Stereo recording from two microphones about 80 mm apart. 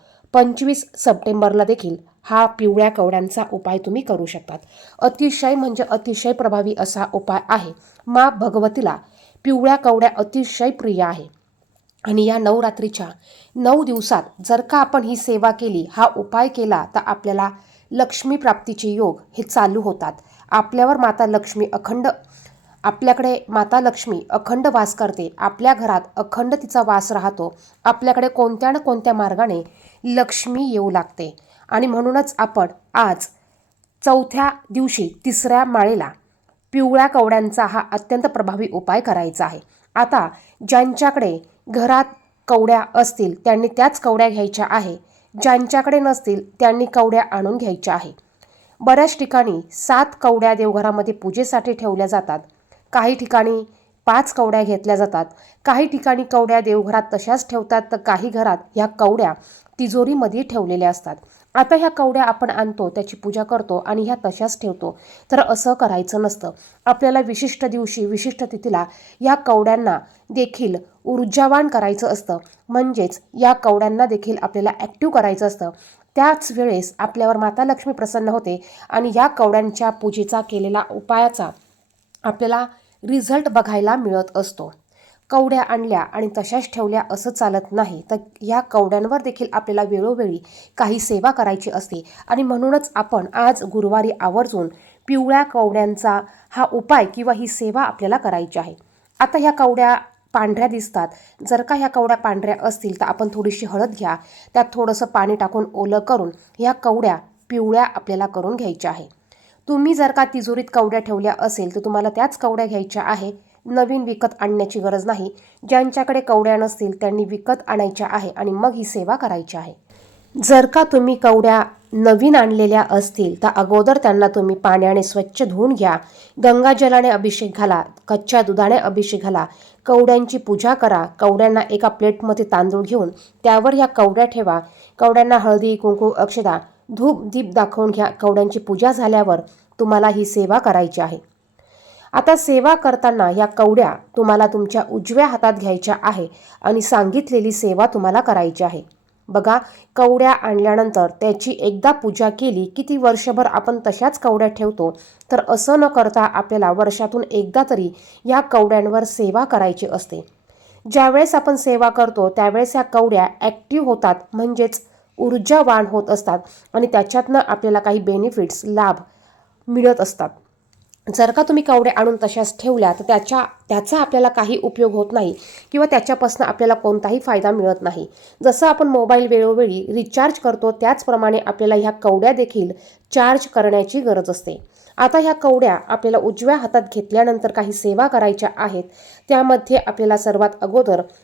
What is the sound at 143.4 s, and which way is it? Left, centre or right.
A woman's voice, right.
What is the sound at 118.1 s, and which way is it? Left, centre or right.
A woman's voice, right.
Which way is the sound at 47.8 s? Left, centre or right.
Right.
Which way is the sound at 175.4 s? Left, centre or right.
Right.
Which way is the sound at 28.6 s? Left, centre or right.
Right.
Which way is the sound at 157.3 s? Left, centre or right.
Right.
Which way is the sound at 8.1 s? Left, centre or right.
Right.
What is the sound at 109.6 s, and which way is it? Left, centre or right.
A woman's voice, right.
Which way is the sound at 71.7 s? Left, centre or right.
Right.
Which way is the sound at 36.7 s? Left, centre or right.
Right.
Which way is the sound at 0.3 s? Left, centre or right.
Right.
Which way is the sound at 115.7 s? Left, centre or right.
Right.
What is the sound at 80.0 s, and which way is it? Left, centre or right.
Speech, right.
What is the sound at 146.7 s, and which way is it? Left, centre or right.
A woman's voice, right.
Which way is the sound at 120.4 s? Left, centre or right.
Right.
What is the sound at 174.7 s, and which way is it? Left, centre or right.
A woman's voice, right.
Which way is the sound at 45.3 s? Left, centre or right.
Right.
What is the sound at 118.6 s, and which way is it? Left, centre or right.
A woman's voice, right.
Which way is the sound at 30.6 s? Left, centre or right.
Right.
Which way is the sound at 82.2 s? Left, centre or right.
Right.